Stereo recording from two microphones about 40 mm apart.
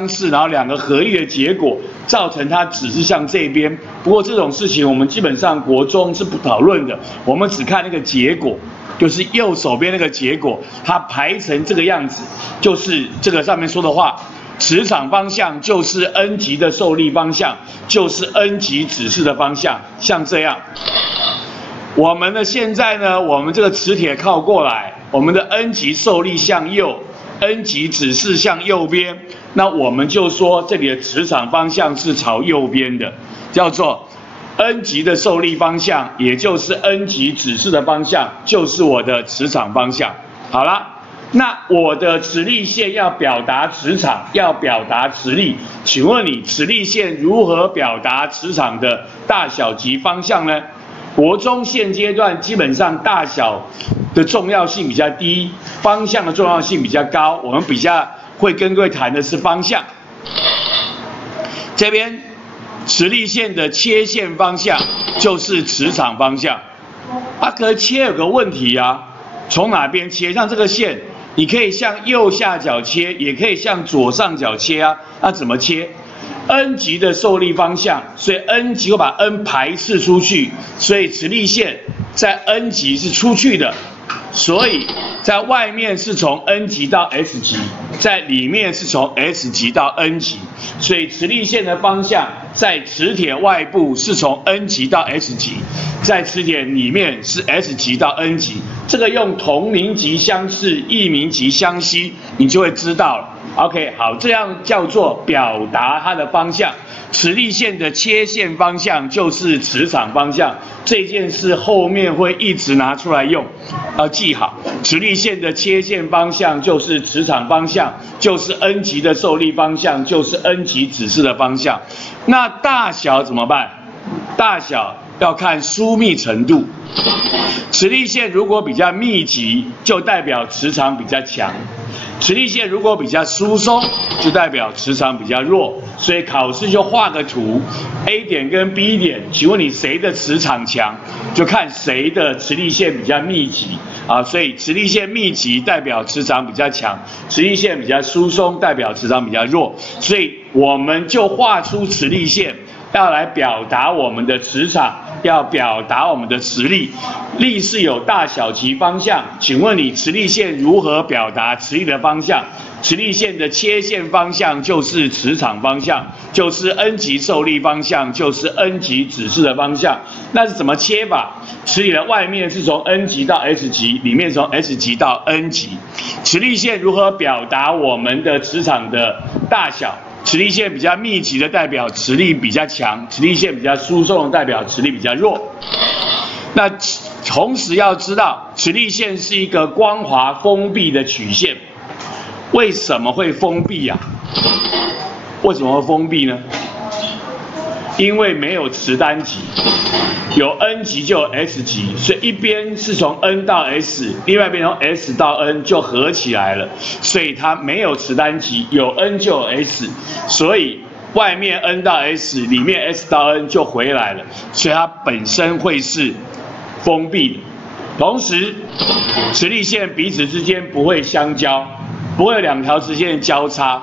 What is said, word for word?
式，然后两个合力的结果，造成它只是向这边。不过这种事情我们基本上国中是不讨论的，我们只看那个结果，就是右手边那个结果，它排成这个样子，就是这个上面说的话。 磁场方向就是 N 极的受力方向，就是 N 极指示的方向，像这样。我们的现在呢，我们这个磁铁靠过来，我们的 N 极受力向右 ，N 极指示向右边，那我们就说这里的磁场方向是朝右边的，叫做 N 极的受力方向，也就是 N 极指示的方向，就是我的磁场方向。好了。 那我的磁力线要表达磁场，要表达磁力，请问你磁力线如何表达磁场的大小及方向呢？国中现阶段基本上大小的重要性比较低，方向的重要性比较高。我们比较会跟各位谈的是方向。这边磁力线的切线方向就是磁场方向。啊，可是切有个问题啊，从哪边切？像这个线。 你可以向右下角切，也可以向左上角切啊。那怎么切 ？N 极的受力方向，所以 N 极会把 N 排斥出去，所以磁力线在 N 极是出去的，所以在外面是从 N 极到 S 极，在里面是从 S 极到 N 极，所以磁力线的方向在磁铁外部是从 N 极到 S 极，在磁铁里面是 S 极到 N 极。 这个用同名极相斥，异名极相吸，你就会知道了。OK， 好，这样叫做表达它的方向。磁力线的切线方向就是磁场方向，这件事后面会一直拿出来用，要记好。磁力线的切线方向就是磁场方向，就是 N 极的受力方向，就是 N 极指示的方向。那大小怎么办？大小要看疏密程度。 磁力线如果比较密集，就代表磁场比较强；磁力线如果比较疏松，就代表磁场比较弱。所以考试就画个图 ，A 点跟 B 点，请问你谁的磁场强，就看谁的磁力线比较密集啊。所以磁力线密集代表磁场比较强，磁力线比较疏松代表磁场比较弱。所以我们就画出磁力线，要来表达我们的磁场。 要表达我们的磁力，力是有大小及方向。请问你磁力线如何表达磁力的方向？磁力线的切线方向就是磁场方向，就是 N 极受力方向，就是 N 极指示的方向。那是怎么切法？磁力的外面是从 N 极到 S 极，里面从 S 极到 N 极。磁力线如何表达我们的磁场的大小？ 磁力线比较密集的代表磁力比较强，磁力线比较疏松的代表磁力比较弱。那同时要知道，磁力线是一个光滑封闭的曲线。为什么会封闭啊？为什么会封闭呢？因为没有磁单极，有 N 极就有 S 极，所以一边是从 N 到 S， 另外一边从 S 到 N 就合起来了，所以它没有磁单极，有 N 就有 S， 所以外面 N 到 S， 里面 S 到 N 就回来了，所以它本身会是封闭的。同时，磁力线彼此之间不会相交，不会有两条磁线交叉。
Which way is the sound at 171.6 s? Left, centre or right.
Left.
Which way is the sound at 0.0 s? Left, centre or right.
Centre.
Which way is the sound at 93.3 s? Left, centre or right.
Centre.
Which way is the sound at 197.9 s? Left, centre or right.
Left.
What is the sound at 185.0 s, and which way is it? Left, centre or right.
A man's voice, left.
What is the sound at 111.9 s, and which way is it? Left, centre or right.
Speech, left.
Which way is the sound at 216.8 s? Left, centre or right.
Left.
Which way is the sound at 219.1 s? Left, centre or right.
Centre.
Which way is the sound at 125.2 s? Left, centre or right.
Centre.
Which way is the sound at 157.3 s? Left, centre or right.
Left.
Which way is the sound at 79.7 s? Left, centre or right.
Left.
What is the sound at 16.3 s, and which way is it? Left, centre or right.
A man's voice, left.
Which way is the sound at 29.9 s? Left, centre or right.
Left.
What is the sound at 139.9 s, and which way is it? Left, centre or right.
A man's voice, left.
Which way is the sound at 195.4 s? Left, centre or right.
Centre.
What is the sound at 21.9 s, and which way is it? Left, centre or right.
A man's voice, centre.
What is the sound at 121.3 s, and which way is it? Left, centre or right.
A man's voice, centre.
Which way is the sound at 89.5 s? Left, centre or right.
Centre.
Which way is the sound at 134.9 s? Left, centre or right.
Left.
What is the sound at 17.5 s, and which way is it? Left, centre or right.
A man's voice, left.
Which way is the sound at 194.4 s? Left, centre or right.
Centre.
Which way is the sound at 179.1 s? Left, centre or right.
Left.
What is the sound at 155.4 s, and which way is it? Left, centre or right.
A man's voice, centre.